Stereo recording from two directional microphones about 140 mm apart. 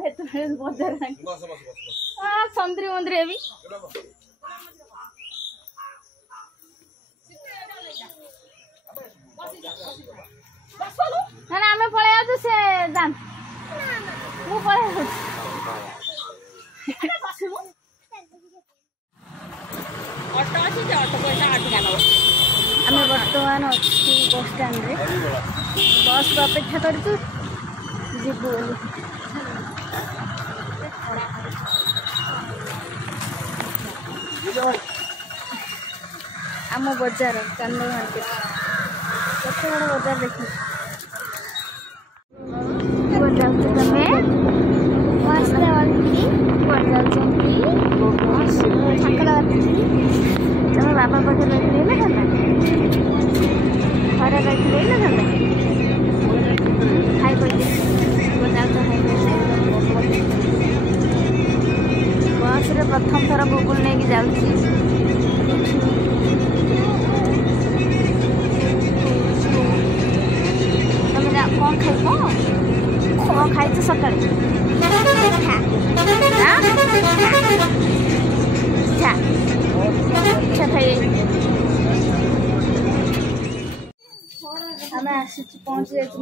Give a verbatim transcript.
संद्री मंद्री अभी ना आम पलि आसु से जान मु पलि ऑटो अच्छी ऑटो पैसा आठ आम बर्तमान अच्छी बस स्टैंड रे बस को अपेक्षा करूँ जीवु आम बजार चांद मार्केट कत बड़ बजार देख तुम बाबा पाखे रही ना घर रही ना हाई बस प्रथम थर गुगुल नहीं जाऊँगी तुम कौन खाइब कौन खाई सका आम आसी पहुँची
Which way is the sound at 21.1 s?
75° left (ahead or behind).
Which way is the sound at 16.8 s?
5° right (ahead or behind).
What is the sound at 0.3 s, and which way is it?
Speech, 5° right (ahead or behind).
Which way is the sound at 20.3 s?
90° left.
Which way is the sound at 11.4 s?
10° right (ahead or behind).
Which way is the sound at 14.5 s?
10° right (ahead or behind).